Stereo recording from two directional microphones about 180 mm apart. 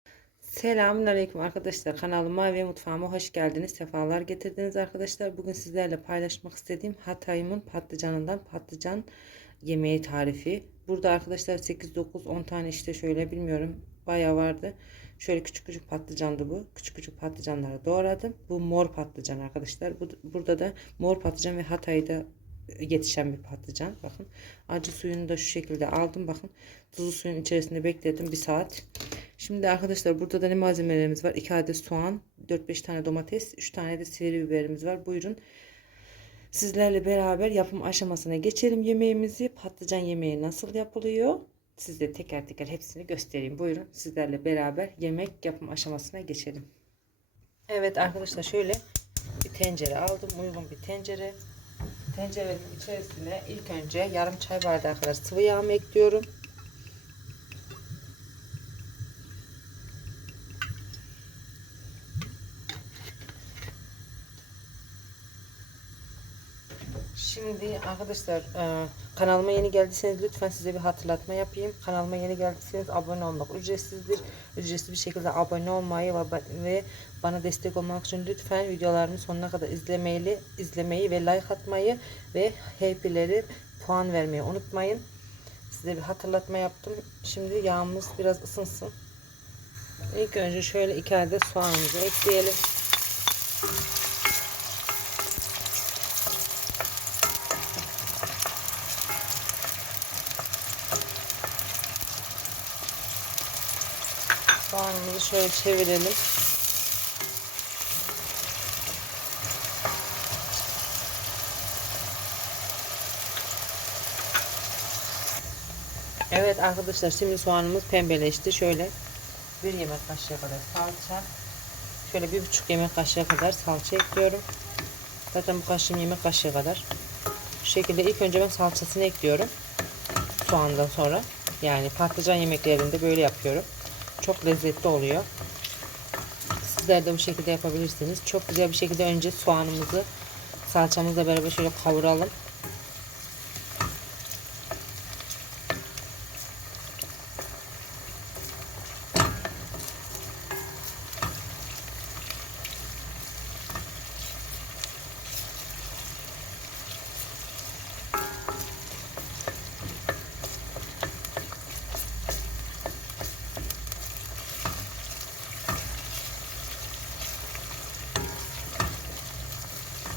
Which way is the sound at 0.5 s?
45° right (ahead or behind).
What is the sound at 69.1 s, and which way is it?
Speech, 30° right (ahead or behind).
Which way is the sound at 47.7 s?
20° right (ahead or behind).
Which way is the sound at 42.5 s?
45° right (ahead or behind).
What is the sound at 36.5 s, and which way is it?
Speech, 45° right (ahead or behind).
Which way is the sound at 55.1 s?
40° right (ahead or behind).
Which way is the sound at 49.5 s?
45° right (ahead or behind).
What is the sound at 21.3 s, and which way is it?
Speech, 50° right (ahead or behind).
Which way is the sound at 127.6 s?
45° right (ahead or behind).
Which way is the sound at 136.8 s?
40° right (ahead or behind).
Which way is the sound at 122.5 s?
40° right (ahead or behind).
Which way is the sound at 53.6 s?
5° right (ahead or behind).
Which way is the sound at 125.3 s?
40° right (ahead or behind).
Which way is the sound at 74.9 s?
20° right (ahead or behind).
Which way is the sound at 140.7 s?
40° right (ahead or behind).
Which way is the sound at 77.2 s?
25° right (ahead or behind).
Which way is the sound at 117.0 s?
35° right (ahead or behind).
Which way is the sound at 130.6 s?
45° right (ahead or behind).